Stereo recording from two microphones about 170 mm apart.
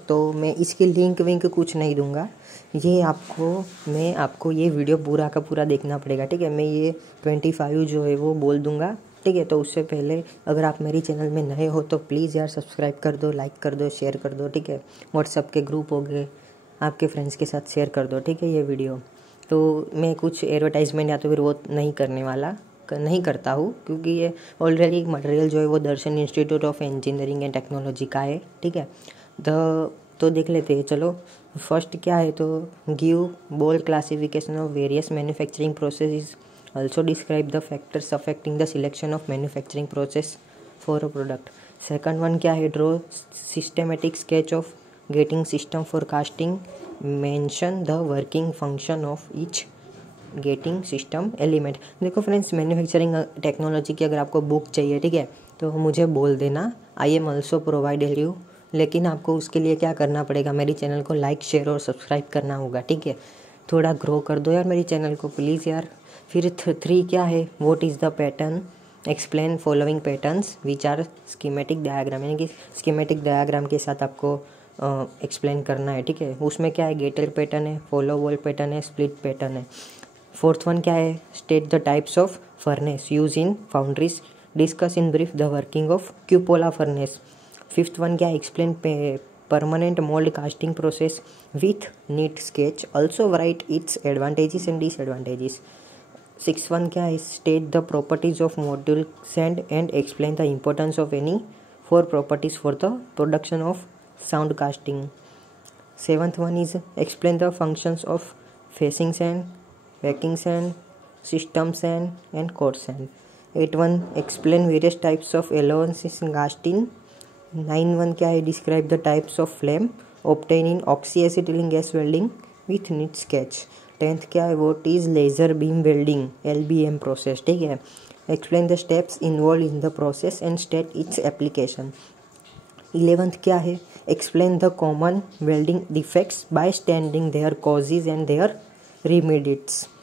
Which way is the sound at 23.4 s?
5° right (ahead or behind).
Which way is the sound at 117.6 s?
15° right (ahead or behind).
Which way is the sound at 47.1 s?
5° right (ahead or behind).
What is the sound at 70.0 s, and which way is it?
Speech, 5° right (ahead or behind).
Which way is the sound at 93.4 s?
15° right (ahead or behind).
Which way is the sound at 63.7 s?
10° right (ahead or behind).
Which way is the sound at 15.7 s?
5° right (ahead or behind).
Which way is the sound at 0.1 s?
20° right (ahead or behind).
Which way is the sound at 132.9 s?
15° right (ahead or behind).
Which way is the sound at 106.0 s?
15° right (ahead or behind).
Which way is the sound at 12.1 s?
20° right (ahead or behind).